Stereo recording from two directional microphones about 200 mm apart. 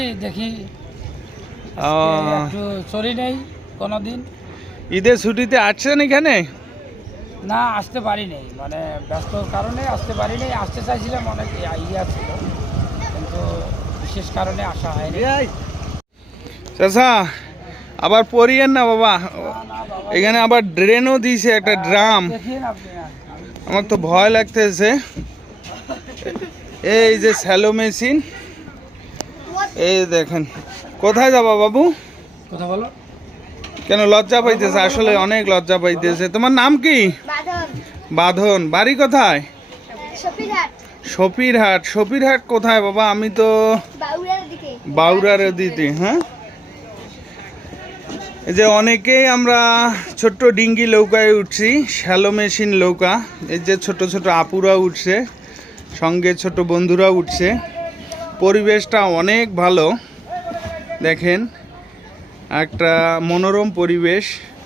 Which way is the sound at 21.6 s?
5° left (ahead or behind).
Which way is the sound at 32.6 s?
35° right (ahead or behind).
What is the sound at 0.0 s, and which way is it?
A man's voice, centre (ahead or behind).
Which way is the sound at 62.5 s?
5° right (ahead or behind).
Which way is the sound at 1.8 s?
5° left (ahead or behind).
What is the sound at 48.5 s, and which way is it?
Speech, 10° left (ahead or behind).